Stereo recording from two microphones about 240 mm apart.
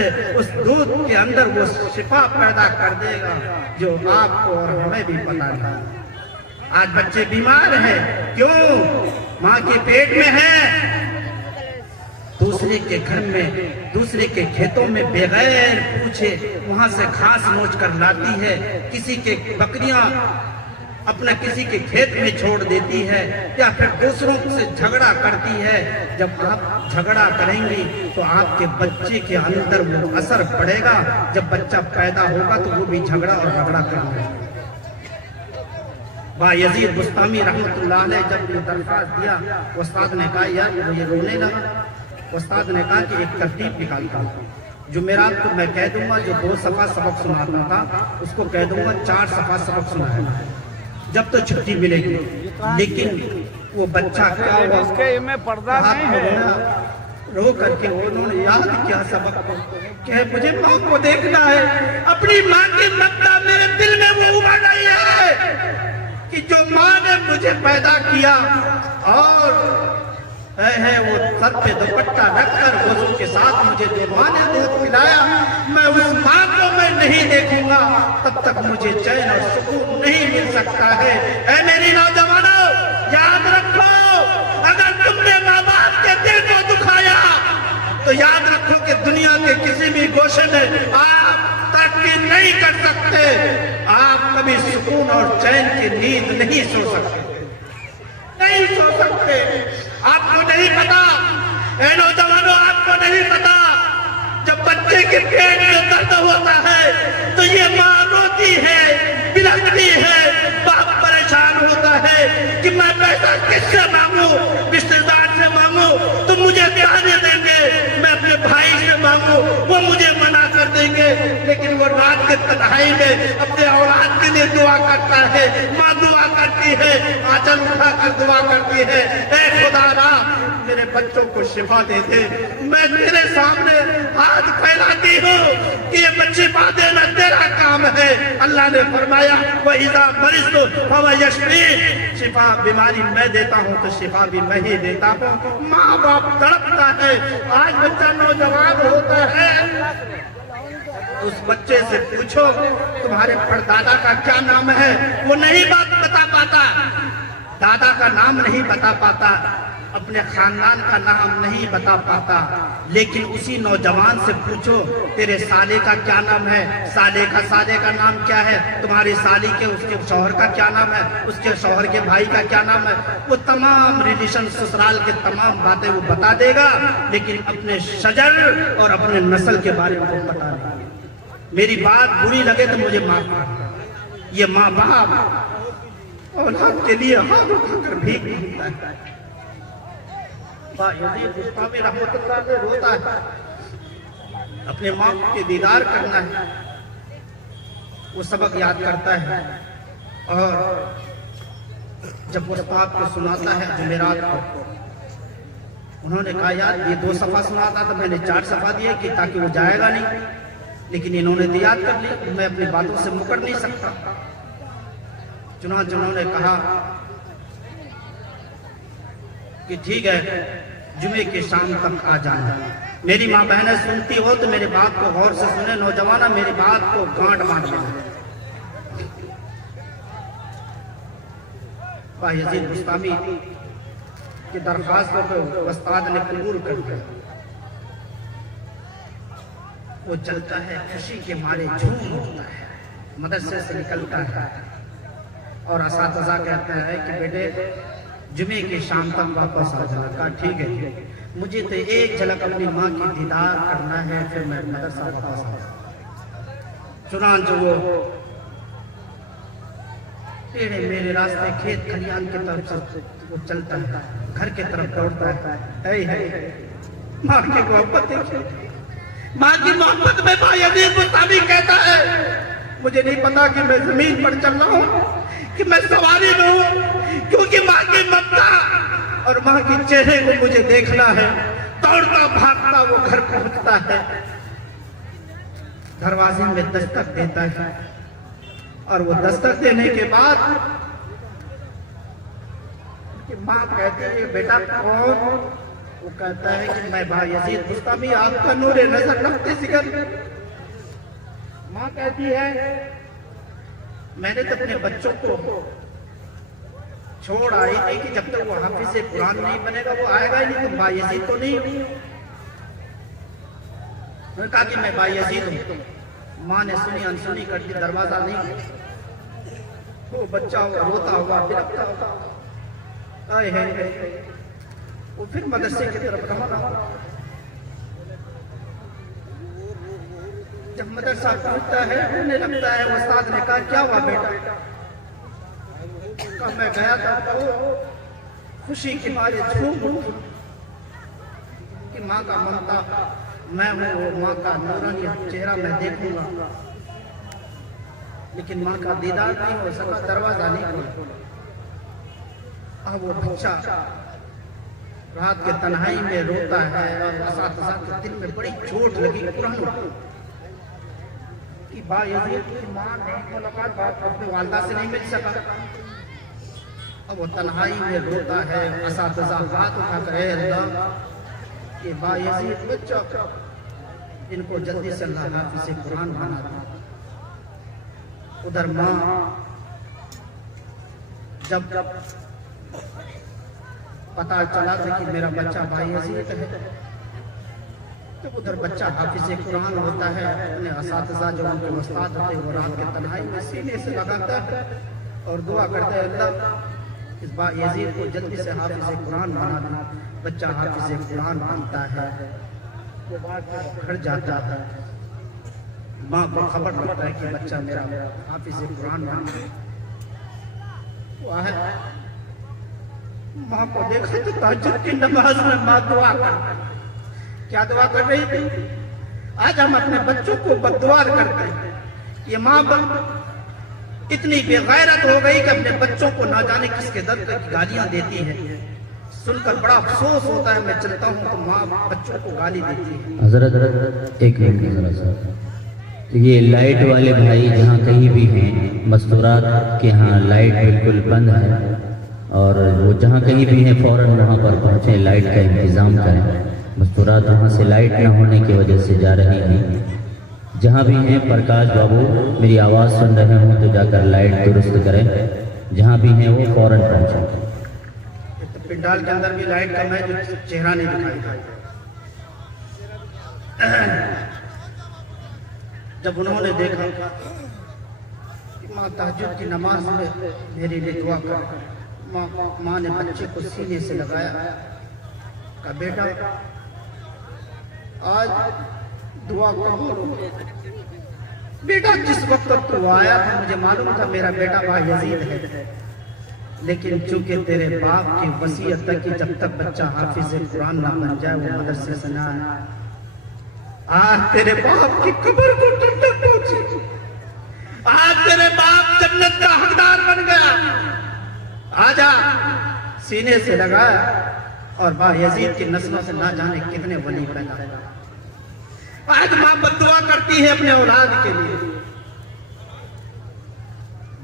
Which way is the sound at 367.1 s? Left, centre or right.
Right.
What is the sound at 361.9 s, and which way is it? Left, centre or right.
A man's voice, right.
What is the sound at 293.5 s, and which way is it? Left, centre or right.
A man's voice, right.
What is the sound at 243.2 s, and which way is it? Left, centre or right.
A man's voice, right.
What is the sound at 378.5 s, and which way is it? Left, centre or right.
Speech, right.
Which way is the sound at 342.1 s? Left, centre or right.
Right.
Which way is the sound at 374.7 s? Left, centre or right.
Right.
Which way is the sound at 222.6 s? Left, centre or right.
Right.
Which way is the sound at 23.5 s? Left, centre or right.
Right.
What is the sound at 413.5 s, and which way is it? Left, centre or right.
A man's voice, right.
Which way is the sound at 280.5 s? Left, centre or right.
Right.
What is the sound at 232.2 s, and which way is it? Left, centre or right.
A man's voice, right.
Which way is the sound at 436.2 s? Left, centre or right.
Right.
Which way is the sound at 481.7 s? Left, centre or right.
Right.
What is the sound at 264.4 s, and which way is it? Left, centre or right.
A man's voice, right.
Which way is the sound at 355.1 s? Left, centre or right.
Right.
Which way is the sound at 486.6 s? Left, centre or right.
Right.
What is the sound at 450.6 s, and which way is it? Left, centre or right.
A man's voice, right.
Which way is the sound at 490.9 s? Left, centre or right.
Right.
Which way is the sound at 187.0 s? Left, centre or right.
Right.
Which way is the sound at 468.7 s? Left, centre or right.
Right.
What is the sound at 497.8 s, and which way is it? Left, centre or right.
A man's voice, right.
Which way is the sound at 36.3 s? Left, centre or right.
Right.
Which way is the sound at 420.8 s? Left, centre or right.
Right.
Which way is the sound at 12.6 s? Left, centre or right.
Right.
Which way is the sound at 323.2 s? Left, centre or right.
Right.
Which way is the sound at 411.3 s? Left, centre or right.
Right.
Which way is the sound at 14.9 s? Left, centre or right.
Right.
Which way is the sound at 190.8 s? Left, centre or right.
Right.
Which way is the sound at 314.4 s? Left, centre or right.
Right.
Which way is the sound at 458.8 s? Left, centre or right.
Right.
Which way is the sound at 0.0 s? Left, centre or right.
Right.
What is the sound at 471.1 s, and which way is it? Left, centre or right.
A man's voice, right.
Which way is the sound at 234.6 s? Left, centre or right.
Right.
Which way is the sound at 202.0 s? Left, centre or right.
Right.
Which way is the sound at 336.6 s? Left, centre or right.
Right.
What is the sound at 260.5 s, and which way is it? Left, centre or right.
A man's voice, right.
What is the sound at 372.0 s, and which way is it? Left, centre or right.
A man's voice, right.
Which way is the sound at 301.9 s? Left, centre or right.
Right.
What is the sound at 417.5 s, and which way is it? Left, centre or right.
A man's voice, right.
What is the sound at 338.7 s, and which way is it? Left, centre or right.
Speech, right.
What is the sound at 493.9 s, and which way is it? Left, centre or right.
A man's voice, right.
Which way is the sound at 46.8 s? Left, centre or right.
Right.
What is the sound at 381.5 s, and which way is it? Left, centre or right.
Speech, right.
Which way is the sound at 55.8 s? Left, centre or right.
Right.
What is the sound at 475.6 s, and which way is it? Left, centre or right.
A man's voice, right.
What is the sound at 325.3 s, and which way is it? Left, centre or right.
A man's voice, right.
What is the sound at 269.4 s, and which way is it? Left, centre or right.
A man's voice, right.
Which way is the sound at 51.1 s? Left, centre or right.
Right.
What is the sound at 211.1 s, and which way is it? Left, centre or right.
A man's voice, right.